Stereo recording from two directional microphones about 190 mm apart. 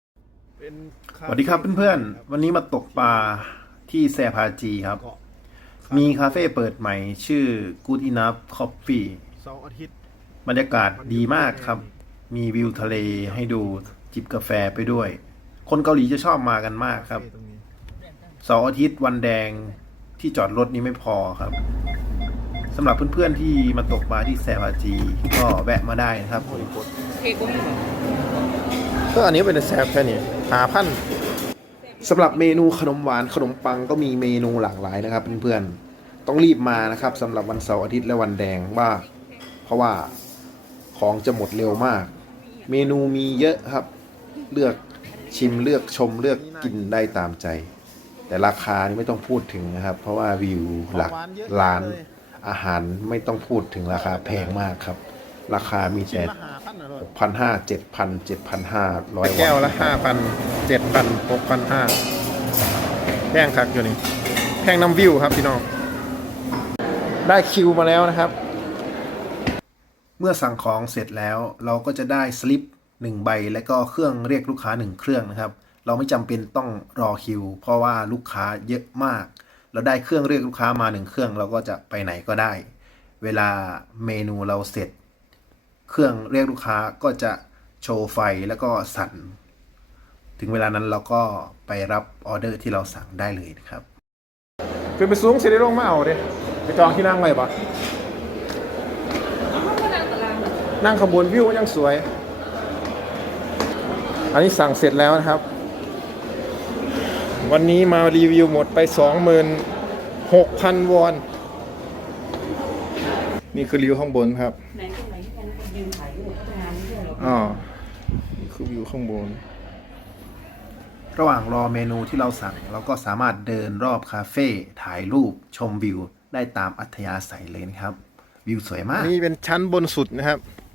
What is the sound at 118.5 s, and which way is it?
Speech, 5° right (ahead or behind).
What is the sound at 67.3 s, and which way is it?
Speech, 10° right (ahead or behind).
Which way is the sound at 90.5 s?
Centre (ahead or behind).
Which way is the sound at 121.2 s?
5° left (ahead or behind).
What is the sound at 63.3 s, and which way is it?
Speech, centre (ahead or behind).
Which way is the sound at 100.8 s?
Centre (ahead or behind).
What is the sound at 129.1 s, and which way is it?
Speech, 15° right (ahead or behind).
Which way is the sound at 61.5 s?
Centre (ahead or behind).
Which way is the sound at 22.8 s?
5° left (ahead or behind).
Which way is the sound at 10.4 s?
5° left (ahead or behind).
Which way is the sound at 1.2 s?
5° left (ahead or behind).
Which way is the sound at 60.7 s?
Centre (ahead or behind).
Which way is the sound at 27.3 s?
55° right (ahead or behind).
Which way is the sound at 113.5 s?
Centre (ahead or behind).